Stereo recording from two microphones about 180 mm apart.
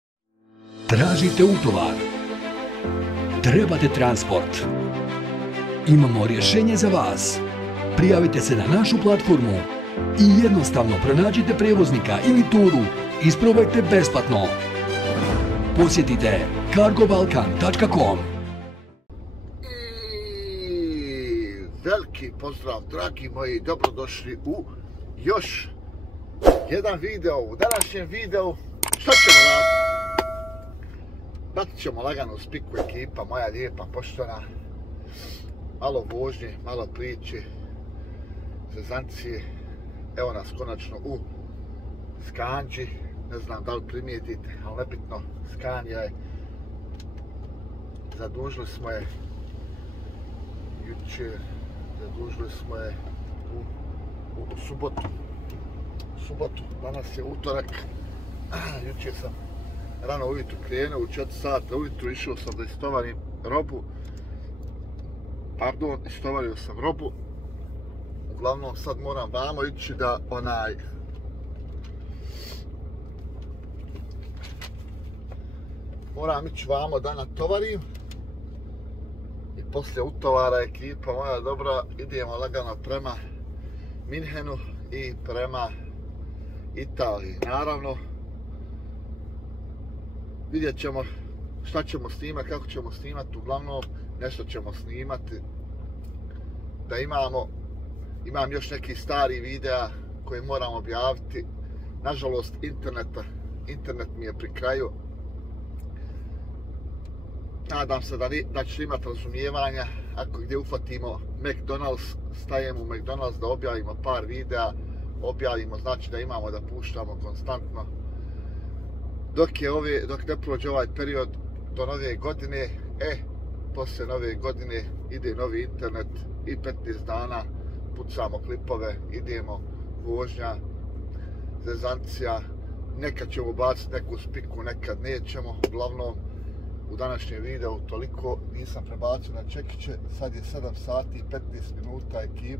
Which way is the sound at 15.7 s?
Centre (ahead or behind).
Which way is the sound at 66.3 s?
5° left (ahead or behind).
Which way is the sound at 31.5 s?
Centre (ahead or behind).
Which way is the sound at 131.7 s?
5° left (ahead or behind).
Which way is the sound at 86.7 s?
5° left (ahead or behind).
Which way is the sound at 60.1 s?
5° left (ahead or behind).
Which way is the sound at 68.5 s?
10° left (ahead or behind).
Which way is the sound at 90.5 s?
Centre (ahead or behind).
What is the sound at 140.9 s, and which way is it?
Speech, 25° left (ahead or behind).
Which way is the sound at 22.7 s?
Centre (ahead or behind).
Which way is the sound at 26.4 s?
Centre (ahead or behind).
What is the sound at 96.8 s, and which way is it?
Speech, 5° left (ahead or behind).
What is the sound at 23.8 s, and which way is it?
Speech, centre (ahead or behind).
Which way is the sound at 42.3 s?
10° left (ahead or behind).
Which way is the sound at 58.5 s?
10° left (ahead or behind).